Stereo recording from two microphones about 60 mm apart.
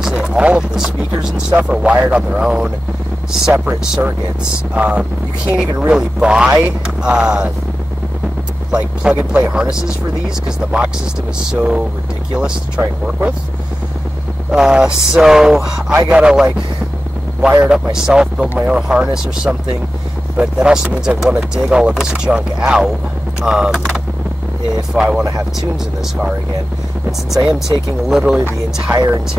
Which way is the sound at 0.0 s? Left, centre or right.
Centre.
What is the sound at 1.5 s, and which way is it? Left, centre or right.
Speech, right.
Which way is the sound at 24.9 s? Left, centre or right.
Centre.